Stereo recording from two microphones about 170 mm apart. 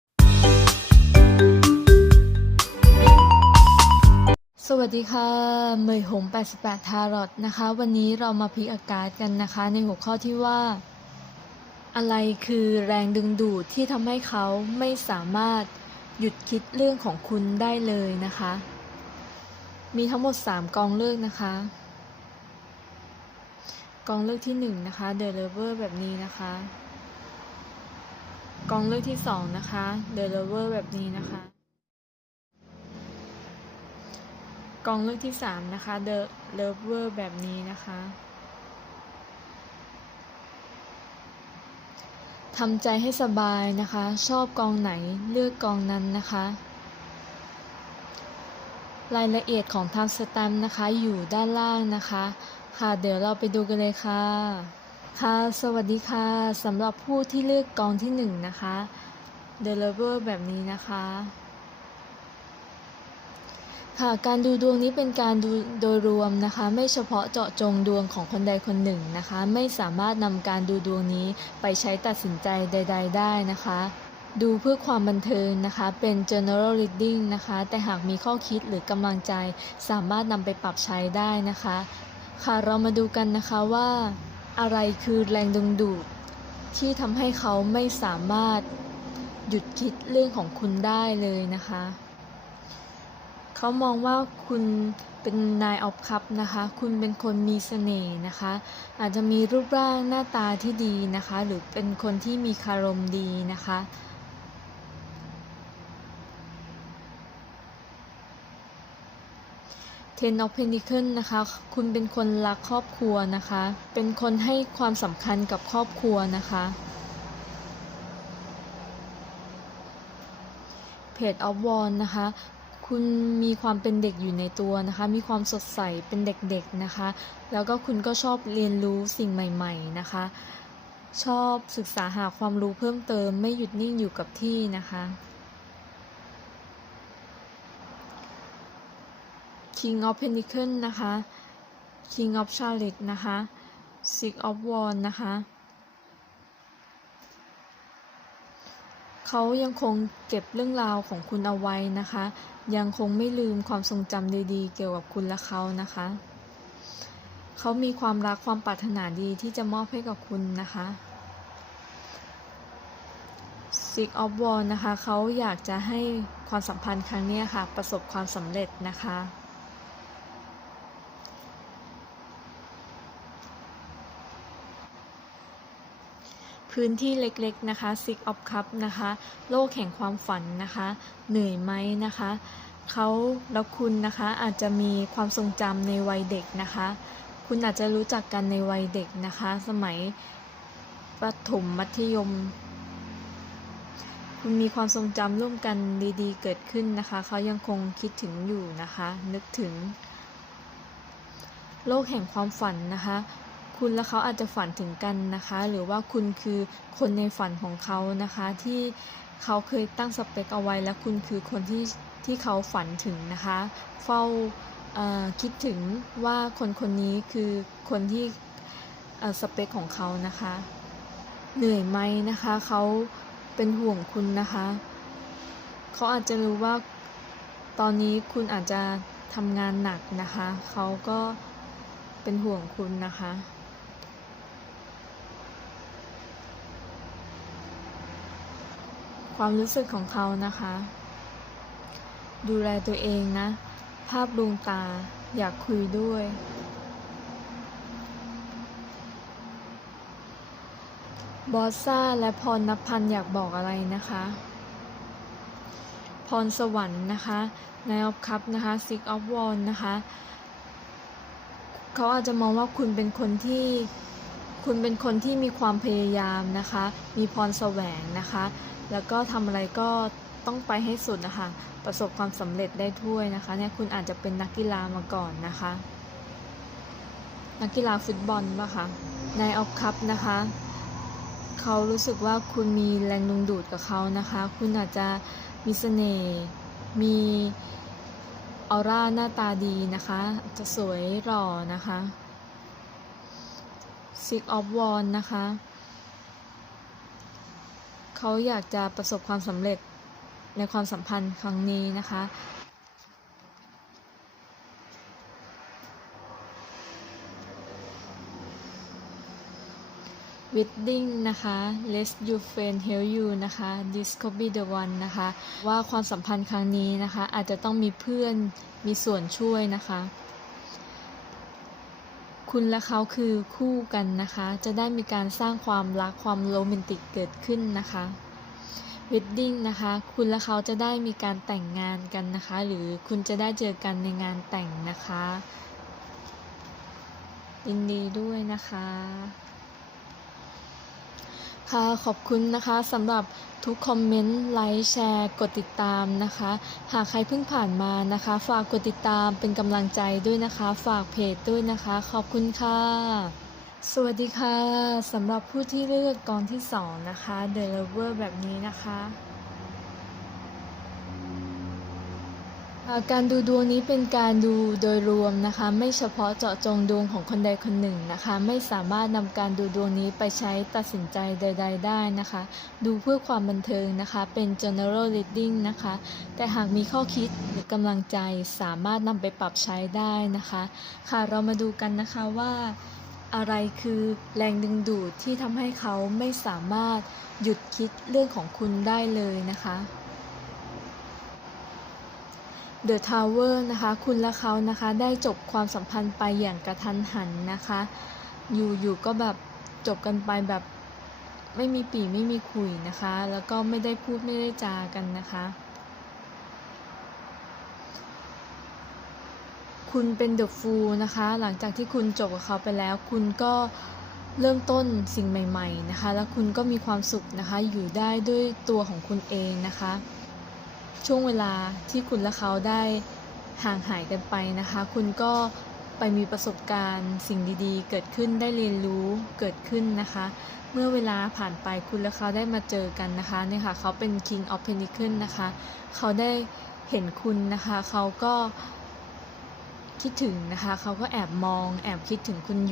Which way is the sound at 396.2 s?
20° left (ahead or behind).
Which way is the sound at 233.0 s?
15° left (ahead or behind).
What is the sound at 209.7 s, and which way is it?
Speech, 15° left (ahead or behind).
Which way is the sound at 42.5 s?
20° left (ahead or behind).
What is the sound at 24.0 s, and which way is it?
A woman's voice, 15° left (ahead or behind).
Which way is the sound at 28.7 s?
10° left (ahead or behind).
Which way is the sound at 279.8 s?
15° left (ahead or behind).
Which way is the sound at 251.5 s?
15° left (ahead or behind).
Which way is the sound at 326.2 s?
25° left (ahead or behind).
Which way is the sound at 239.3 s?
15° left (ahead or behind).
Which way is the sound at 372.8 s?
25° left (ahead or behind).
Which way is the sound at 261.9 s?
15° left (ahead or behind).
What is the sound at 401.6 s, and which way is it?
Speech, 20° left (ahead or behind).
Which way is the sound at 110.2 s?
20° left (ahead or behind).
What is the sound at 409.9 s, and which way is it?
A woman's voice, 15° left (ahead or behind).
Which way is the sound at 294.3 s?
20° left (ahead or behind).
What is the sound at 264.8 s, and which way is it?
Speech, 10° left (ahead or behind).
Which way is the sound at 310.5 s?
20° left (ahead or behind).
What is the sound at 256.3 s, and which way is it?
Speech, 10° left (ahead or behind).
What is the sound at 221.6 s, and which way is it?
Speech, 15° left (ahead or behind).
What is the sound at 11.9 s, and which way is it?
Speech, 10° left (ahead or behind).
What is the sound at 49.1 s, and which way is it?
Speech, 20° left (ahead or behind).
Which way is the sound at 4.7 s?
15° left (ahead or behind).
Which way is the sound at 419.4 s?
15° left (ahead or behind).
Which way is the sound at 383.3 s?
10° left (ahead or behind).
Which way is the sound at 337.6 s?
20° left (ahead or behind).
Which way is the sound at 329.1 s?
25° left (ahead or behind).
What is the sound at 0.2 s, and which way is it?
Music, centre (ahead or behind).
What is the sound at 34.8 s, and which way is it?
A woman's voice, 10° left (ahead or behind).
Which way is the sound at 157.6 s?
15° left (ahead or behind).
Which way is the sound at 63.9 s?
20° left (ahead or behind).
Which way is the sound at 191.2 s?
15° left (ahead or behind).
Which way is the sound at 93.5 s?
10° left (ahead or behind).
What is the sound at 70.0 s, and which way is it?
Speech, 20° left (ahead or behind).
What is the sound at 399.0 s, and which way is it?
A woman's voice, 20° left (ahead or behind).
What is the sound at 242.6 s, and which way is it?
Speech, 10° left (ahead or behind).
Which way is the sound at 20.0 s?
15° left (ahead or behind).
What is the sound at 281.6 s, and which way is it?
Speech, 15° left (ahead or behind).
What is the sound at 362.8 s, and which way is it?
Speech, 20° left (ahead or behind).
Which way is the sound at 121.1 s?
15° left (ahead or behind).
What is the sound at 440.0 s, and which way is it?
Speech, 15° left (ahead or behind).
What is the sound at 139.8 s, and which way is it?
Speech, 20° left (ahead or behind).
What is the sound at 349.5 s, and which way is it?
Speech, 25° left (ahead or behind).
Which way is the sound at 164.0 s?
15° left (ahead or behind).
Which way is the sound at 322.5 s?
20° left (ahead or behind).